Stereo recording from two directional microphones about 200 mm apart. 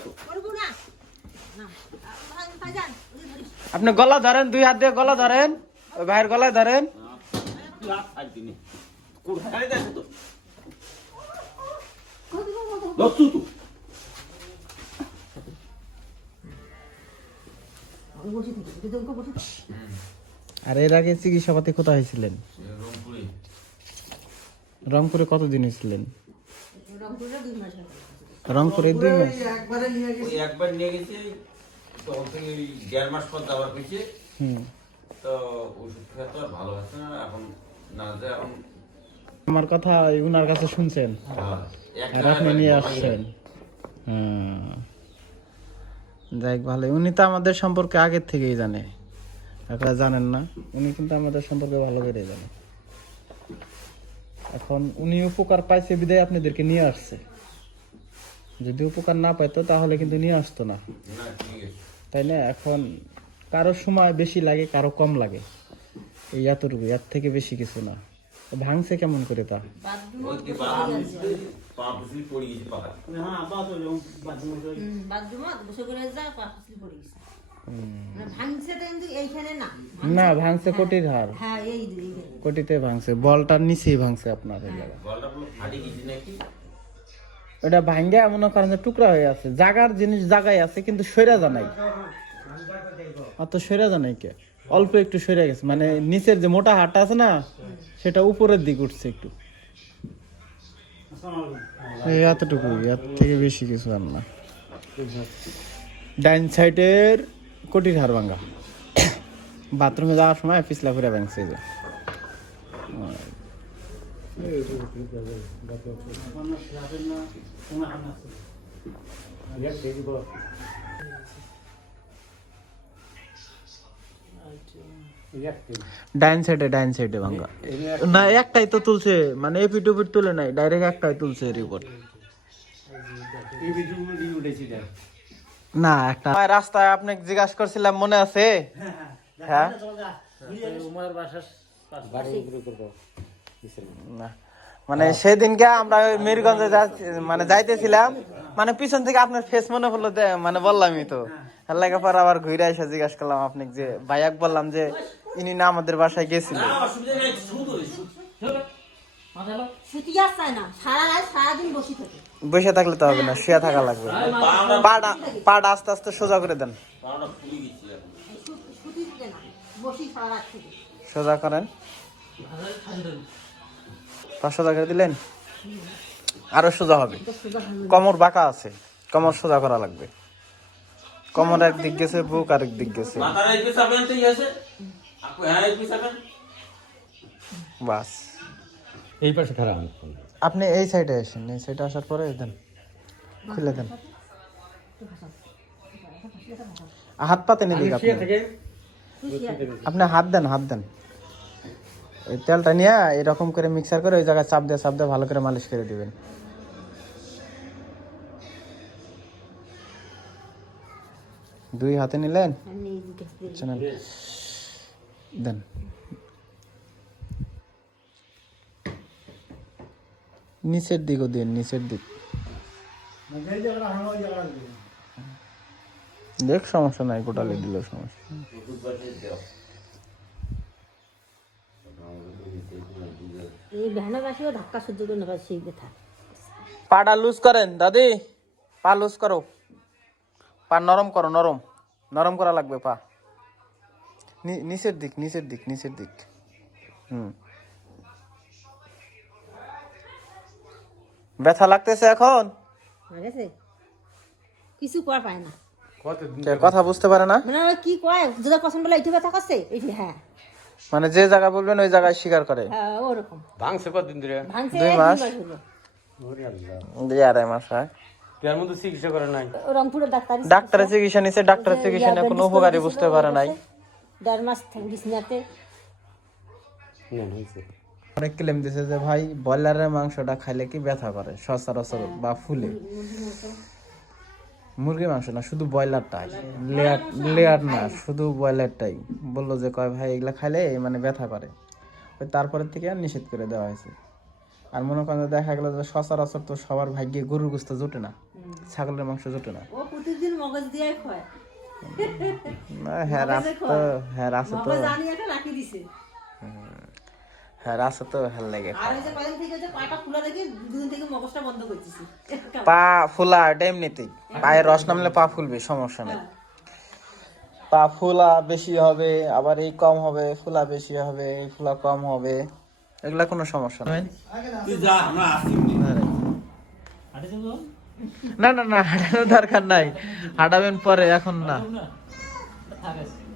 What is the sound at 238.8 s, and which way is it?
Speech, 20° right (ahead or behind).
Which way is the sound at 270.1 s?
10° right (ahead or behind).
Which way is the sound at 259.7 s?
50° right (ahead or behind).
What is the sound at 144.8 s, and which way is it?
A man's voice, 15° right (ahead or behind).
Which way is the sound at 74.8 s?
50° right (ahead or behind).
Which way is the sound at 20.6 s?
50° right (ahead or behind).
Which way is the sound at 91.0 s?
40° right (ahead or behind).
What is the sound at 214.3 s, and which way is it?
Snort, 30° right (ahead or behind).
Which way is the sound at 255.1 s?
25° right (ahead or behind).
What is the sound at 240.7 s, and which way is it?
A man's voice, centre (ahead or behind).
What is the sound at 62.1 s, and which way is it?
Speech, 45° right (ahead or behind).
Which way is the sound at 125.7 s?
20° right (ahead or behind).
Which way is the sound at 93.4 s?
40° right (ahead or behind).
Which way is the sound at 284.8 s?
15° right (ahead or behind).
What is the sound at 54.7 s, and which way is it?
Speech, 50° right (ahead or behind).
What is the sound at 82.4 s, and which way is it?
Speech, 45° right (ahead or behind).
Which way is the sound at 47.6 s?
25° right (ahead or behind).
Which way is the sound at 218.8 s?
50° right (ahead or behind).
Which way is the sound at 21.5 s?
40° left (ahead or behind).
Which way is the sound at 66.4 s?
45° right (ahead or behind).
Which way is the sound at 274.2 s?
10° right (ahead or behind).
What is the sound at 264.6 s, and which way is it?
A man's voice, 10° right (ahead or behind).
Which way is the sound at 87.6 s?
55° right (ahead or behind).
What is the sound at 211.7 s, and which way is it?
A man's voice, 15° right (ahead or behind).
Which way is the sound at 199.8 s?
15° right (ahead or behind).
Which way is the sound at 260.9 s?
20° right (ahead or behind).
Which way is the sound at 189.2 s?
45° right (ahead or behind).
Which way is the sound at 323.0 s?
10° right (ahead or behind).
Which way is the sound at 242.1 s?
15° right (ahead or behind).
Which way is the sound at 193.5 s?
15° right (ahead or behind).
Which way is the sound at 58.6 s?
50° right (ahead or behind).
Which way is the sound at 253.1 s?
45° right (ahead or behind).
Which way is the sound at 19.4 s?
45° right (ahead or behind).